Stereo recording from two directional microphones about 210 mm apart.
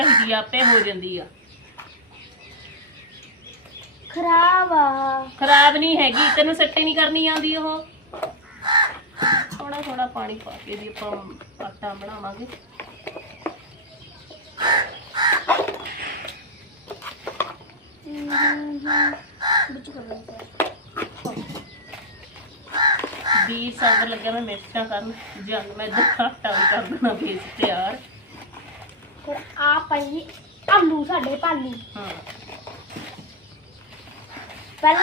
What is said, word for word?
ਹੁੰਦੀ ਆਪੇ ਹੋ ਜਾਂਦੀ ਆ ਖਰਾਬ ਆ ਖਰਾਬ ਨਹੀਂ ਹੈਗੀ ਤੈਨੂੰ ਸੱਟੇ ਨਹੀਂ ਕਰਨੀ ਆਉਂਦੀ ਉਹ ਥੋੜਾ ਥੋੜਾ ਪਾਣੀ ਪਾ ਕੇ ਦੀ ਆਪਾਂ ਆਟਾ ਬਣਾਵਾਂਗੇ बीस अगर लगे मैं मिर्चा कर जंग मैं आटा भी कर देना बेस तैयार आ पाइए आलू साडे पालू हाँ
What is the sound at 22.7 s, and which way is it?
Speech, 20° right (ahead or behind).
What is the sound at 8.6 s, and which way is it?
A woman's voice, 20° right (ahead or behind).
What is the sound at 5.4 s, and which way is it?
A woman's voice, 10° right (ahead or behind).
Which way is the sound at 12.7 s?
10° left (ahead or behind).